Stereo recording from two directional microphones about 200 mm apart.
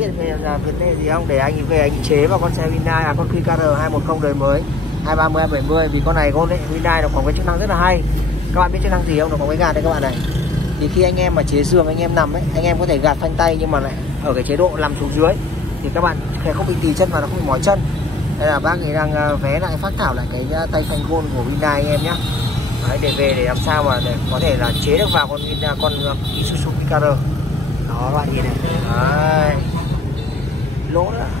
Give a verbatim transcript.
Là vấn đề gì không để anh về anh chế vào con xe Hyundai à, con Q K R hai một không đời mới hai ba mươi bảy mươi. Vì con này con Hyundai nó có cái chức năng rất là hay. Các bạn biết chức năng gì không? Nó có cái gạt đây các bạn này. Thì khi anh em mà chế giường anh em nằm ấy, anh em có thể gạt phanh tay nhưng mà lại ở cái chế độ nằm xuống dưới thì các bạn không bị tì chân và nó không bị mỏi chân. Đây là bác ấy đang vé lại phát thảo lại cái tay phanh gôn của Hyundai anh em nhé. Đấy, để về để làm sao mà để có thể là chế được vào con con Isuzu Q K R. Đó các bạn nhìn này. Đấy. Lỗ đó.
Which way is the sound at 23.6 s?
10° right (ahead or behind).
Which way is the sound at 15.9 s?
10° right (ahead or behind).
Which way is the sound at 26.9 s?
15° right (ahead or behind).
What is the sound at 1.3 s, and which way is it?
Speech, 5° right (ahead or behind).